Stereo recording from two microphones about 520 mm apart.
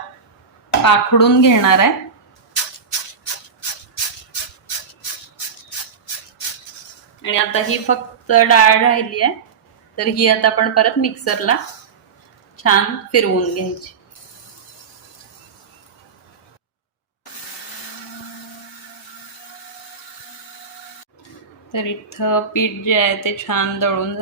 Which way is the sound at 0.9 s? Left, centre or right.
Left.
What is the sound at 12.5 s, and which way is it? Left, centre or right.
A woman's voice, left.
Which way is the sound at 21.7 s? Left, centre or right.
Left.